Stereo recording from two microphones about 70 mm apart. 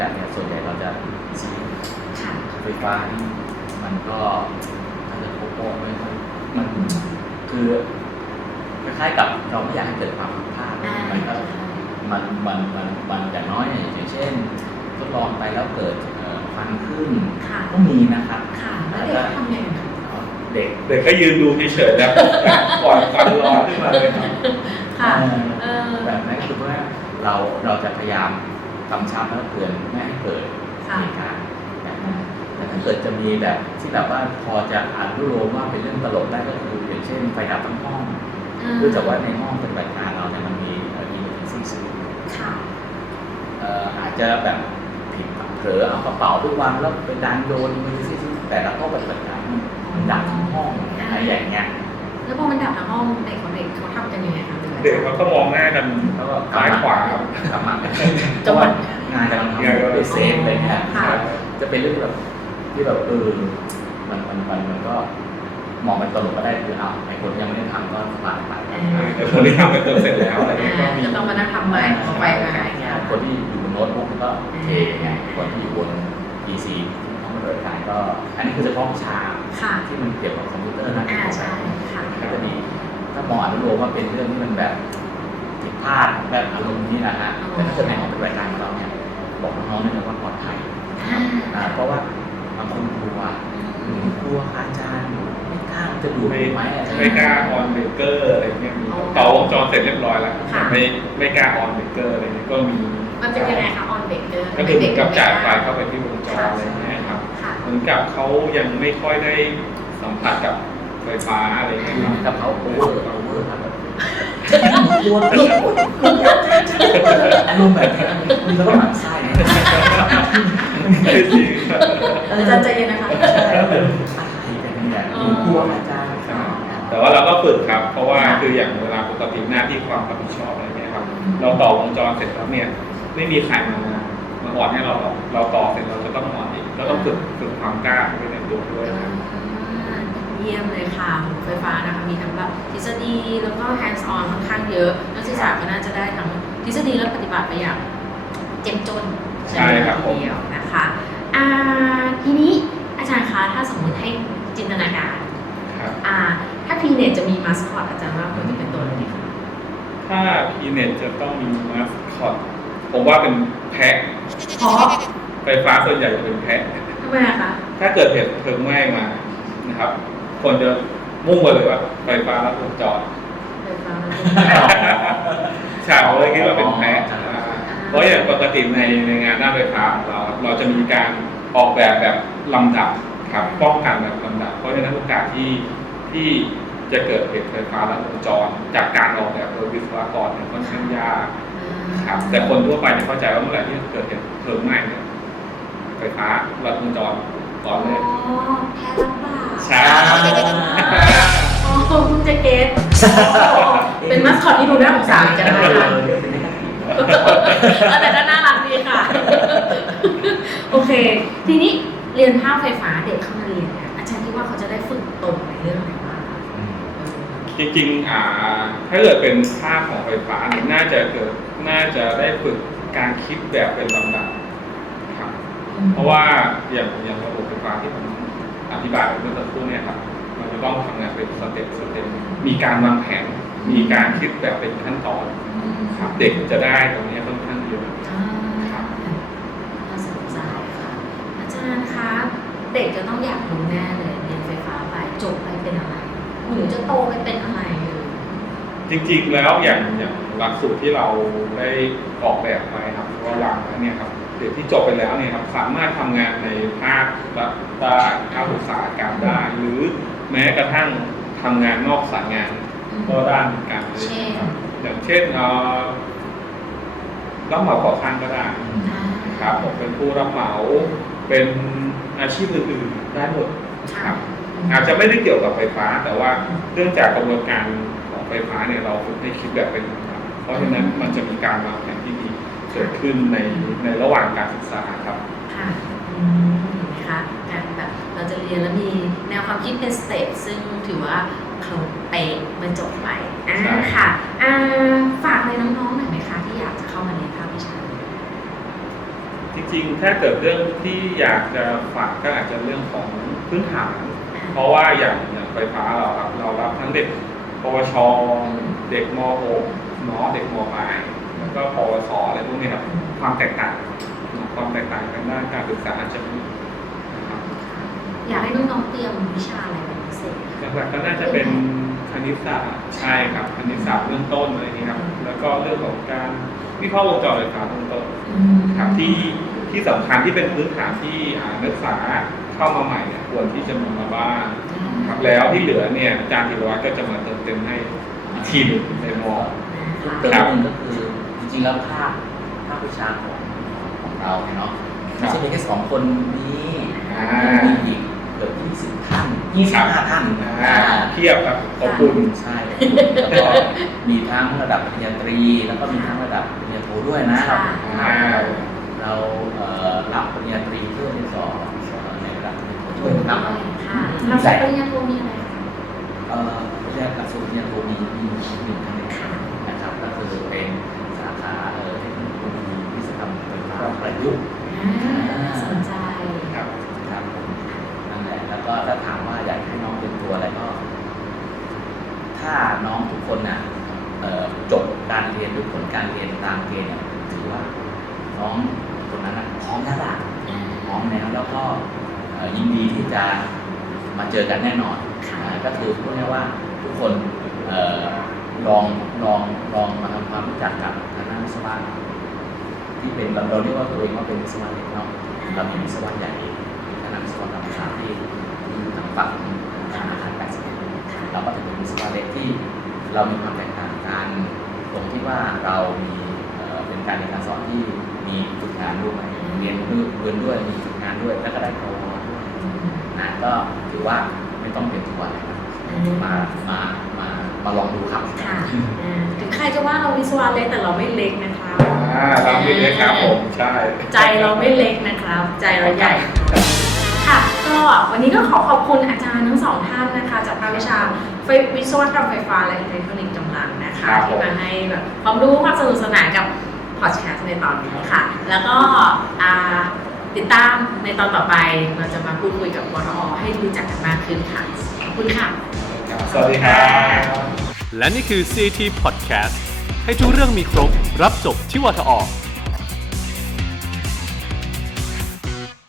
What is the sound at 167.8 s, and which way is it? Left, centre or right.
A man's voice, right.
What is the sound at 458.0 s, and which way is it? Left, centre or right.
Speech, centre.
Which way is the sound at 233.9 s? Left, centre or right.
Right.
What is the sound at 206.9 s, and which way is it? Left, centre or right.
Chuckle, right.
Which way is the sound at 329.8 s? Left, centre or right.
Right.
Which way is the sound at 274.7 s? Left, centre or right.
Right.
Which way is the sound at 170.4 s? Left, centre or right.
Right.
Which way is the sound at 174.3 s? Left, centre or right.
Right.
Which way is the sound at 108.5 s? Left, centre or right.
Right.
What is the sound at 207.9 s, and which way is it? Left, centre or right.
A woman's voice, centre.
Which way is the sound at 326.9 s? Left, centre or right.
Right.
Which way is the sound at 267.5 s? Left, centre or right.
Right.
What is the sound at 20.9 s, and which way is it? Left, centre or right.
A man's voice, right.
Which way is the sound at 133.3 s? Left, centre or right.
Right.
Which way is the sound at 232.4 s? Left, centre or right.
Right.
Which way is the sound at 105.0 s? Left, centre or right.
Right.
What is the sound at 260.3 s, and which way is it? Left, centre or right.
A man's voice, right.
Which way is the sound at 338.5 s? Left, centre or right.
Right.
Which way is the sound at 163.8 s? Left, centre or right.
Right.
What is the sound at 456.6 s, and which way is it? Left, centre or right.
Bleat, centre.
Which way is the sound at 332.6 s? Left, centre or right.
Right.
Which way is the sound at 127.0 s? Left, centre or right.
Right.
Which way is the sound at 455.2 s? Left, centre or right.
Centre.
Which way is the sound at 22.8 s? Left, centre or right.
Right.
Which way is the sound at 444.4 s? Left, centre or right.
Centre.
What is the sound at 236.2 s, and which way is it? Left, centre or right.
A man's voice, right.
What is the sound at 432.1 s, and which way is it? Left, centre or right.
Speech, right.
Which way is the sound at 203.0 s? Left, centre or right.
Right.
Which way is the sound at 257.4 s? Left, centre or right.
Right.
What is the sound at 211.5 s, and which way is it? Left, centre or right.
Chime, centre.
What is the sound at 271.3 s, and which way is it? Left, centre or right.
A man's voice, right.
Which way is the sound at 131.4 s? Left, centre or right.
Right.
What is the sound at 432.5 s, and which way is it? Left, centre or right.
Speech, centre.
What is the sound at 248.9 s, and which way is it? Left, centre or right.
A man's voice, right.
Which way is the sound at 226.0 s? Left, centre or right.
Right.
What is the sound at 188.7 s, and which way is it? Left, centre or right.
Speech, right.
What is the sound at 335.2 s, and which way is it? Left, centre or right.
Speech, right.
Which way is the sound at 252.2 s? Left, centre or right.
Right.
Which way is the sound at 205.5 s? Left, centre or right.
Right.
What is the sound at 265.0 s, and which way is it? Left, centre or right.
A man's voice, right.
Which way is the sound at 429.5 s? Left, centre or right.
Centre.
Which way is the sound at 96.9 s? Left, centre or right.
Right.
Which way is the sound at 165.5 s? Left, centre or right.
Right.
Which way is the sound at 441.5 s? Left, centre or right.
Centre.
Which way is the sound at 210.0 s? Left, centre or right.
Centre.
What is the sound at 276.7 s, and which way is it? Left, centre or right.
A man's voice, right.